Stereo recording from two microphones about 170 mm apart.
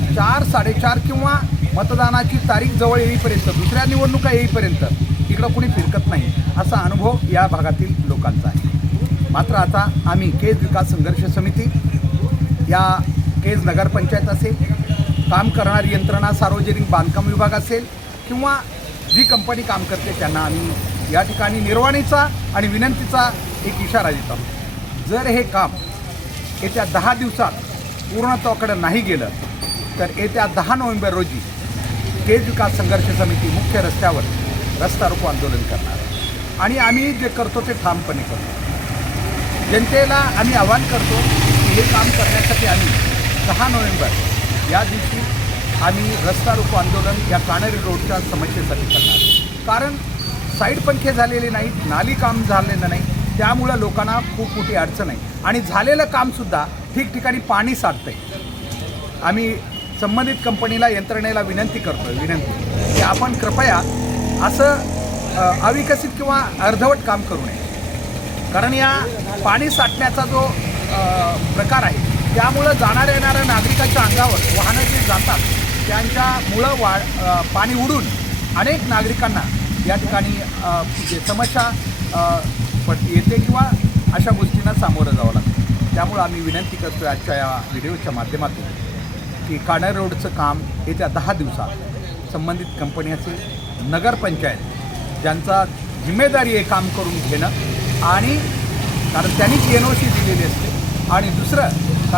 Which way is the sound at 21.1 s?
15° left (ahead or behind).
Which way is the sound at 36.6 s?
10° left (ahead or behind).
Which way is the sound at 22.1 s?
5° left (ahead or behind).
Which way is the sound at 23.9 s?
5° left (ahead or behind).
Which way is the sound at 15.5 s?
20° left (ahead or behind).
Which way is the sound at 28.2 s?
10° left (ahead or behind).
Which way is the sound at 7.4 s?
20° left (ahead or behind).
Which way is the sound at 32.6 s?
15° left (ahead or behind).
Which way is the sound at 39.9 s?
5° left (ahead or behind).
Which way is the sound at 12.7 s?
25° left (ahead or behind).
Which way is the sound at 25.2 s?
25° left (ahead or behind).